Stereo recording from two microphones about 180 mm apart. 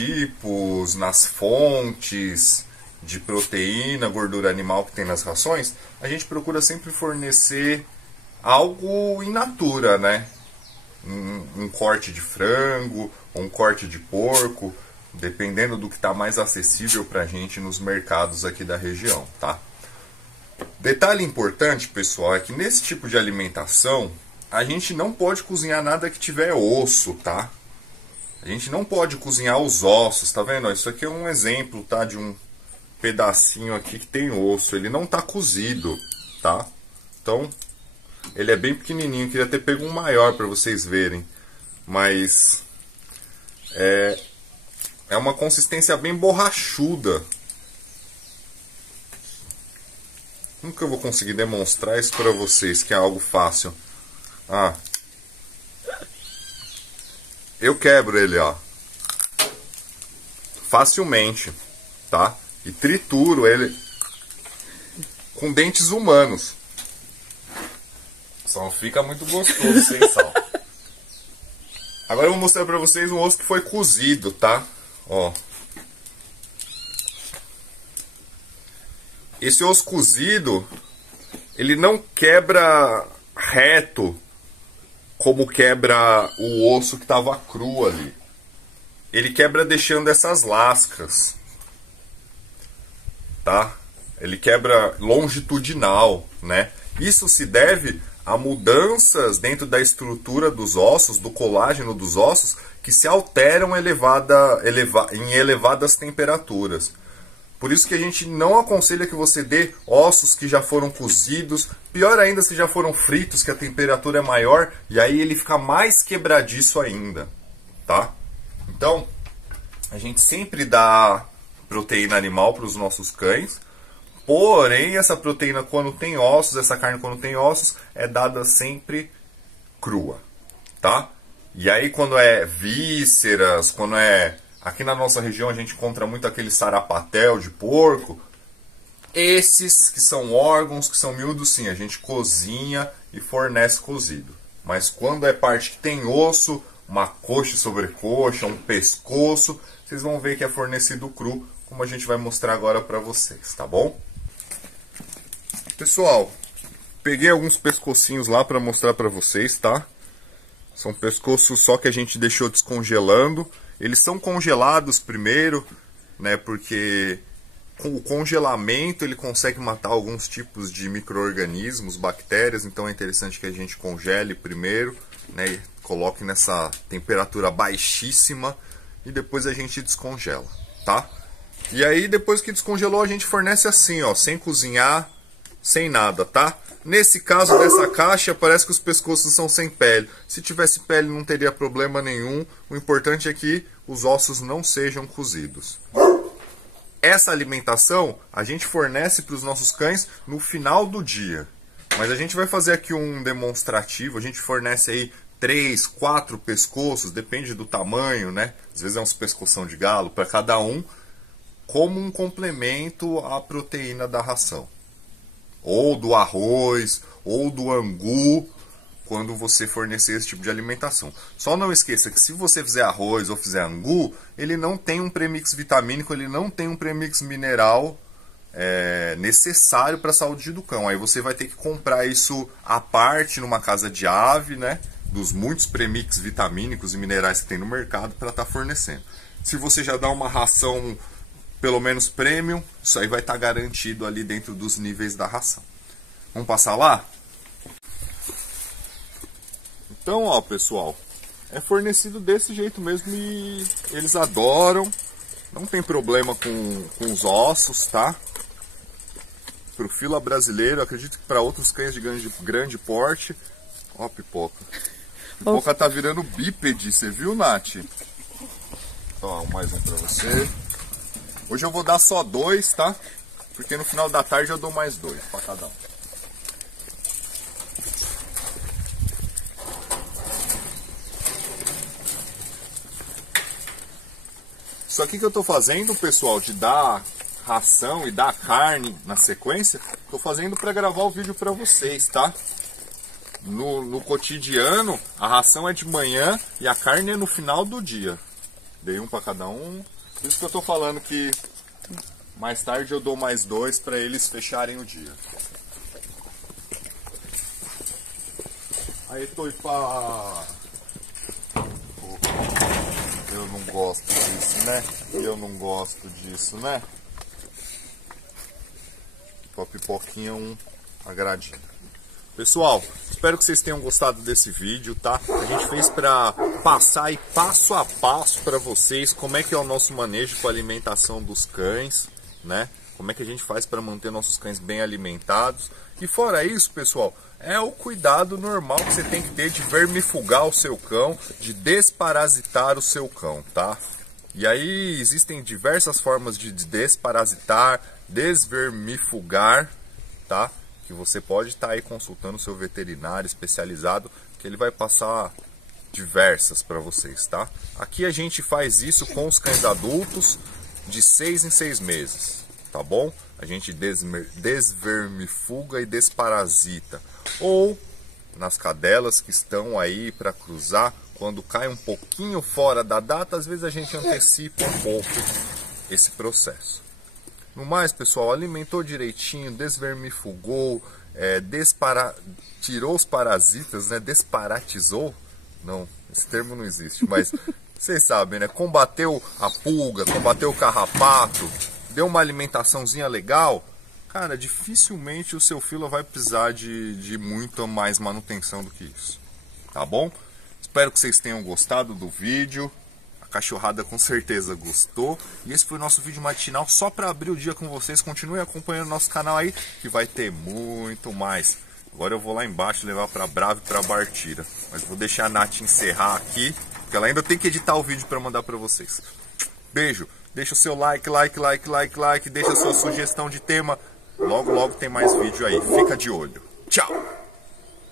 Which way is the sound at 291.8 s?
10° right (ahead or behind).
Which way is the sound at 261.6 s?
10° right (ahead or behind).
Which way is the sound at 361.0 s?
Centre (ahead or behind).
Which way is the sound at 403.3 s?
10° right (ahead or behind).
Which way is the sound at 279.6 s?
5° left (ahead or behind).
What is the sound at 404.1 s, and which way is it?
Speech, 15° right (ahead or behind).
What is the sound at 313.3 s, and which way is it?
Speech, 15° right (ahead or behind).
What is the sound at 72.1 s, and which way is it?
Speech, centre (ahead or behind).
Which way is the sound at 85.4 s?
10° left (ahead or behind).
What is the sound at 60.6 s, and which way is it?
Speech, 5° left (ahead or behind).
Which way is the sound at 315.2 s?
15° right (ahead or behind).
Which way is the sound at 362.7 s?
5° right (ahead or behind).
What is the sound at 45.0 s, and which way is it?
Speech, 5° left (ahead or behind).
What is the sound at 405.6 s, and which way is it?
Speech, centre (ahead or behind).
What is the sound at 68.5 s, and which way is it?
Speech, 5° right (ahead or behind).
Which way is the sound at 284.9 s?
20° right (ahead or behind).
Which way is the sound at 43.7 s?
10° left (ahead or behind).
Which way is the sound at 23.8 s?
Centre (ahead or behind).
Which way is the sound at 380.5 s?
10° right (ahead or behind).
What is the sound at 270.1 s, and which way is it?
Speech, 20° right (ahead or behind).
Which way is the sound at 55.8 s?
Centre (ahead or behind).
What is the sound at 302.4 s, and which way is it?
Speech, 5° right (ahead or behind).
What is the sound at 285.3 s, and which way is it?
Speech, 20° right (ahead or behind).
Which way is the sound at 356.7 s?
5° right (ahead or behind).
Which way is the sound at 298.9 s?
10° right (ahead or behind).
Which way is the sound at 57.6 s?
5° left (ahead or behind).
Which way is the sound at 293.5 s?
5° right (ahead or behind).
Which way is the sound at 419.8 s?
5° right (ahead or behind).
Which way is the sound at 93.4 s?
10° left (ahead or behind).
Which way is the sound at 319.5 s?
15° right (ahead or behind).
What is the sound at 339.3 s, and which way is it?
A man's voice, 10° right (ahead or behind).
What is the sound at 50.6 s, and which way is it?
Speech, 5° left (ahead or behind).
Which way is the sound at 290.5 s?
5° left (ahead or behind).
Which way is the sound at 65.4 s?
Centre (ahead or behind).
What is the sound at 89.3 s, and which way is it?
Speech, 10° left (ahead or behind).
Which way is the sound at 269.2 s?
5° right (ahead or behind).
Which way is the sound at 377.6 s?
10° right (ahead or behind).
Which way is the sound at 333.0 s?
10° right (ahead or behind).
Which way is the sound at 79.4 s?
Centre (ahead or behind).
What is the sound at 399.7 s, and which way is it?
Speech, 5° right (ahead or behind).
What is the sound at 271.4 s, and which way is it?
Speech, 15° right (ahead or behind).